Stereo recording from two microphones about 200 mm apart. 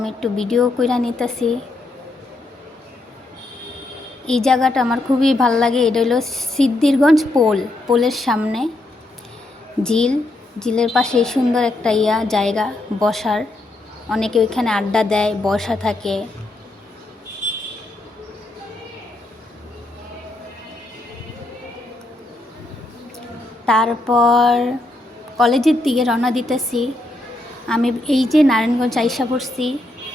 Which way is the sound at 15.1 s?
5° left (ahead or behind).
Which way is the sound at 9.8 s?
5° left (ahead or behind).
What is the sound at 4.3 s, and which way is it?
A woman's voice, 5° left (ahead or behind).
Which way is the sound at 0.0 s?
Centre (ahead or behind).